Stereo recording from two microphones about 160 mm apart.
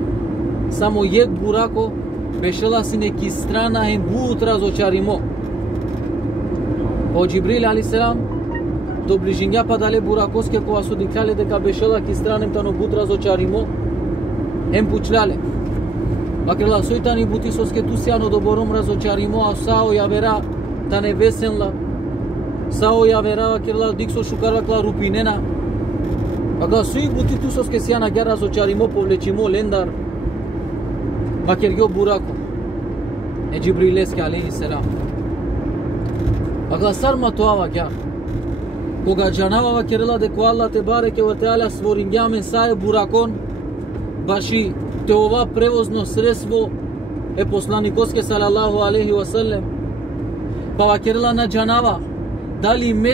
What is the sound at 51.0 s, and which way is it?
Speech, 35° left (ahead or behind).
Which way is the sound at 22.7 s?
30° left (ahead or behind).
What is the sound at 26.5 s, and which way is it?
Speech, 30° left (ahead or behind).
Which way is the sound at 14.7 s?
30° left (ahead or behind).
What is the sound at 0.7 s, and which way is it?
Speech, 30° left (ahead or behind).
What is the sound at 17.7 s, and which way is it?
Speech, 30° left (ahead or behind).